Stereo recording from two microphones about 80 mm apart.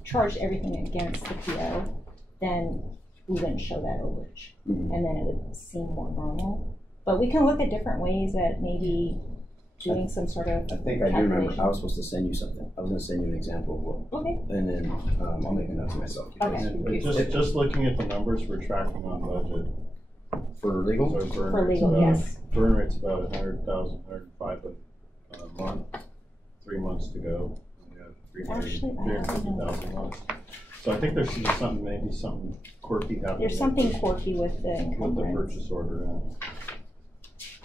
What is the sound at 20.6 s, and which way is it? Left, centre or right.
Speech, left.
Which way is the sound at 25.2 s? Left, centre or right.
Left.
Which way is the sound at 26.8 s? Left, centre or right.
Centre.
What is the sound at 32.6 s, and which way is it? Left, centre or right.
Speech, left.